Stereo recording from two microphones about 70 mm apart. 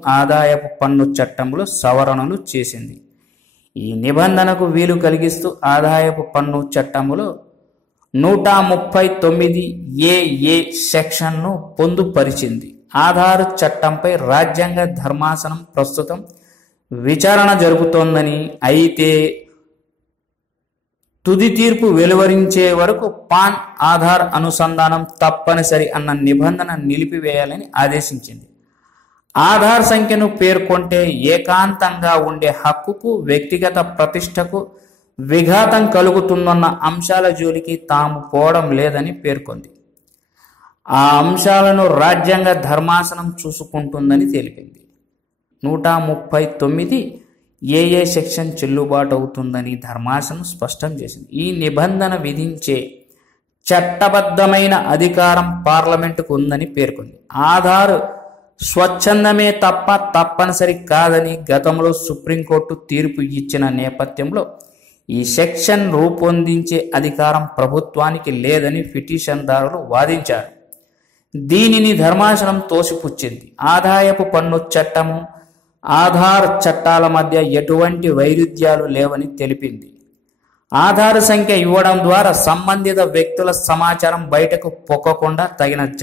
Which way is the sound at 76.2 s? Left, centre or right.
Left.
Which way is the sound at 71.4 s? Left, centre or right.
Left.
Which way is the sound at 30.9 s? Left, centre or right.
Left.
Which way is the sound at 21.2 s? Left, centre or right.
Left.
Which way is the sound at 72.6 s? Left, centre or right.
Left.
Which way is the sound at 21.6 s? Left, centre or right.
Left.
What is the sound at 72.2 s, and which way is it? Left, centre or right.
Speech, left.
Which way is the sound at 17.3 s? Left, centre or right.
Left.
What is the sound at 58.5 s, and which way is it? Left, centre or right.
Speech, left.